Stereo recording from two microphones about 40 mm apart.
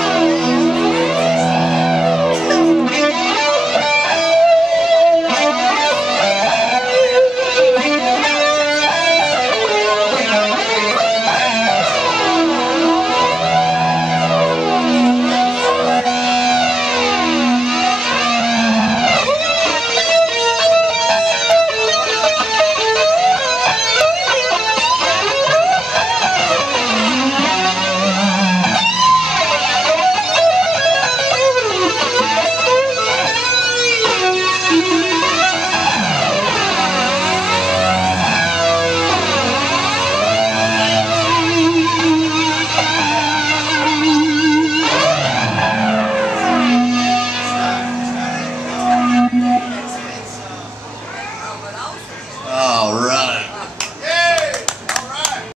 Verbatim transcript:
All right.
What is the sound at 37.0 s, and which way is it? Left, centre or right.
Music, centre.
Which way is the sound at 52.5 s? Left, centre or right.
Centre.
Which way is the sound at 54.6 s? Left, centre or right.
Centre.